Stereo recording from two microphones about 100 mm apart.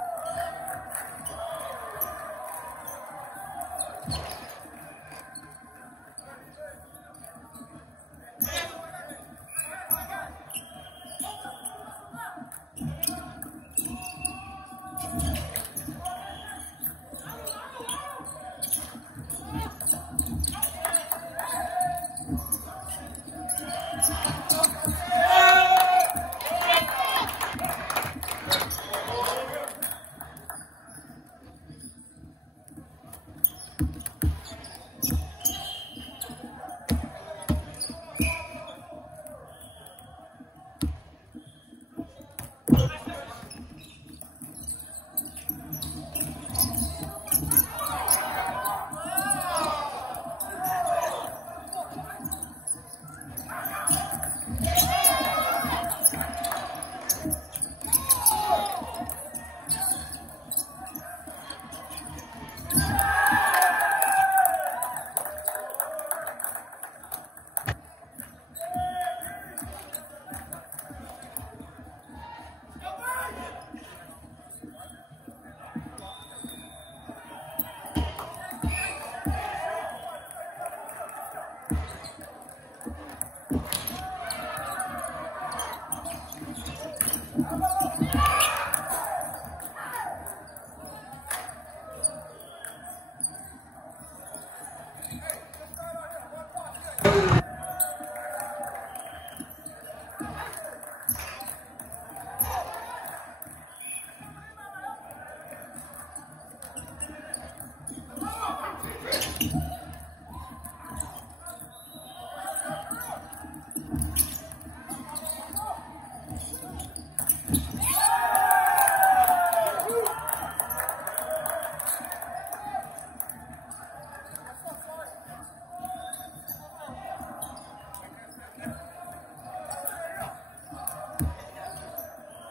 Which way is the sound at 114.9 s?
Centre (ahead or behind).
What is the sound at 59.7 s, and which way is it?
Music, centre (ahead or behind).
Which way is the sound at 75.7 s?
Centre (ahead or behind).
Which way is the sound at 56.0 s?
20° left (ahead or behind).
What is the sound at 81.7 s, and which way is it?
Basketball bounce, centre (ahead or behind).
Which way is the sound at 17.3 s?
20° left (ahead or behind).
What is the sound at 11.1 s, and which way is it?
Music, centre (ahead or behind).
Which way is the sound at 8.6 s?
Centre (ahead or behind).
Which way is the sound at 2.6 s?
Centre (ahead or behind).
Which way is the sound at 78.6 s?
Centre (ahead or behind).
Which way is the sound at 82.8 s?
Centre (ahead or behind).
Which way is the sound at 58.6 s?
10° left (ahead or behind).